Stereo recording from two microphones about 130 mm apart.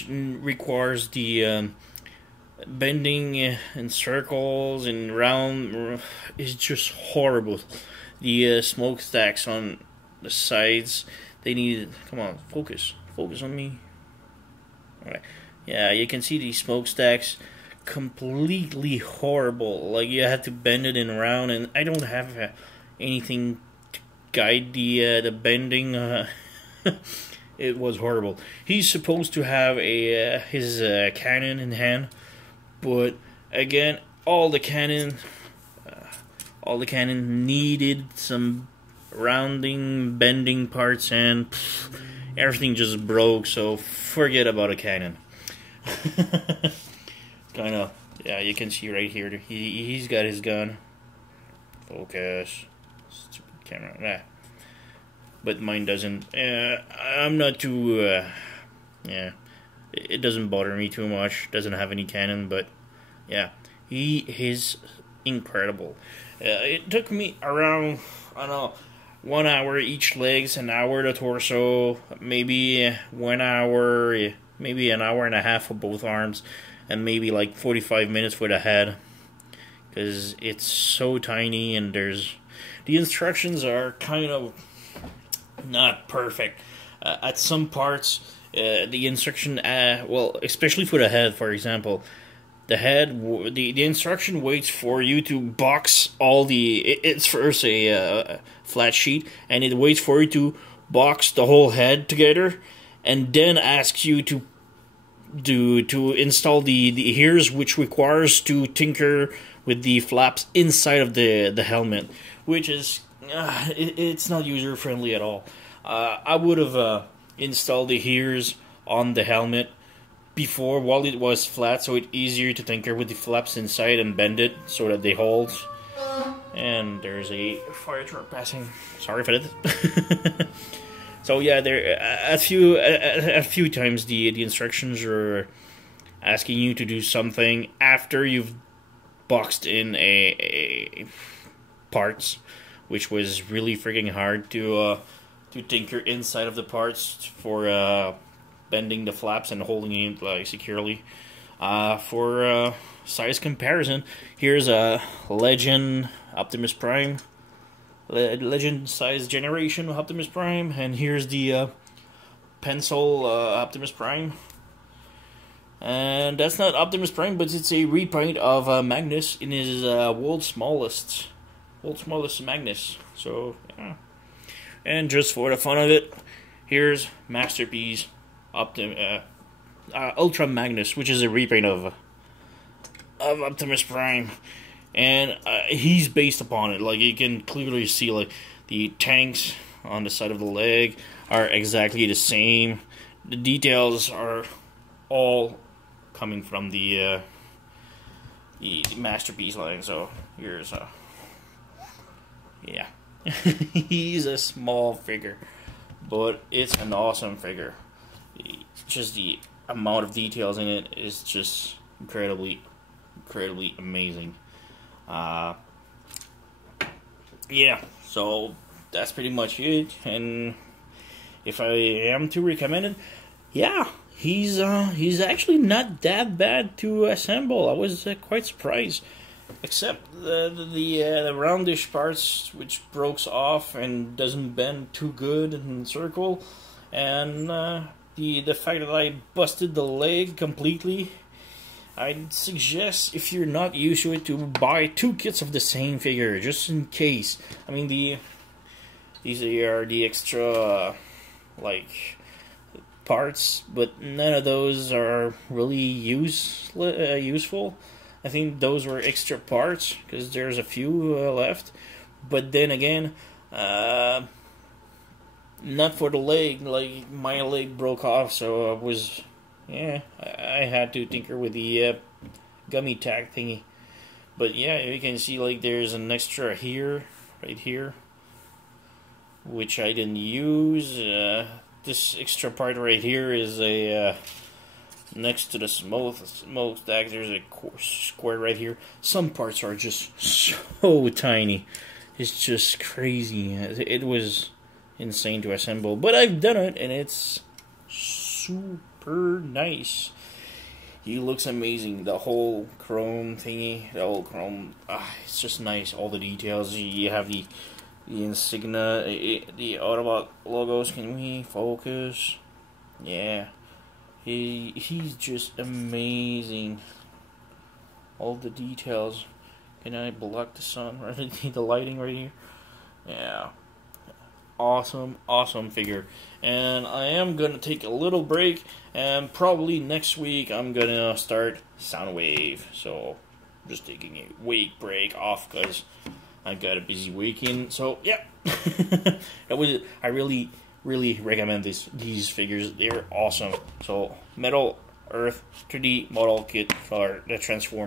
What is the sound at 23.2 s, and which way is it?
Speech, 10° right (ahead or behind).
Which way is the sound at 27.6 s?
15° right (ahead or behind).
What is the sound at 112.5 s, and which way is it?
Speech, 15° right (ahead or behind).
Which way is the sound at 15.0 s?
5° right (ahead or behind).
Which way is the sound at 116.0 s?
10° right (ahead or behind).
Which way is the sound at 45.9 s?
25° right (ahead or behind).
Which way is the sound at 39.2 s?
5° right (ahead or behind).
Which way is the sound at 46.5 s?
25° right (ahead or behind).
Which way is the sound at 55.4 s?
5° right (ahead or behind).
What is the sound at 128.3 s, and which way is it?
Speech, 20° right (ahead or behind).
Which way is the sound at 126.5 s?
5° left (ahead or behind).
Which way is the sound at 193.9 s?
10° right (ahead or behind).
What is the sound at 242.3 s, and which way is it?
Speech, 30° right (ahead or behind).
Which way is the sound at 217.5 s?
15° right (ahead or behind).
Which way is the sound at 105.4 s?
5° left (ahead or behind).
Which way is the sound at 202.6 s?
20° right (ahead or behind).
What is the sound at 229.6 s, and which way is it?
Speech, 30° right (ahead or behind).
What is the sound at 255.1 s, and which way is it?
Speech, 25° right (ahead or behind).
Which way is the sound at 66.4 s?
15° right (ahead or behind).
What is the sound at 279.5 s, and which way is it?
Speech, 20° right (ahead or behind).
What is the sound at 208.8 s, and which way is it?
Speech, 20° right (ahead or behind).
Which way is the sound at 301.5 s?
25° right (ahead or behind).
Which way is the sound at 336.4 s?
25° right (ahead or behind).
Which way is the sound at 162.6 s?
30° right (ahead or behind).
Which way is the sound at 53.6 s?
Centre (ahead or behind).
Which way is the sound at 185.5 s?
10° right (ahead or behind).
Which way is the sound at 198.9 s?
25° right (ahead or behind).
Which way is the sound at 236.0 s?
20° right (ahead or behind).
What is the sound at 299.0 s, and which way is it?
Speech, 10° right (ahead or behind).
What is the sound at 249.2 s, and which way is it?
Speech, 20° right (ahead or behind).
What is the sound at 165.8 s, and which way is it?
Speech, 10° right (ahead or behind).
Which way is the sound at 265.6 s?
25° right (ahead or behind).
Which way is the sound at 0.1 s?
Centre (ahead or behind).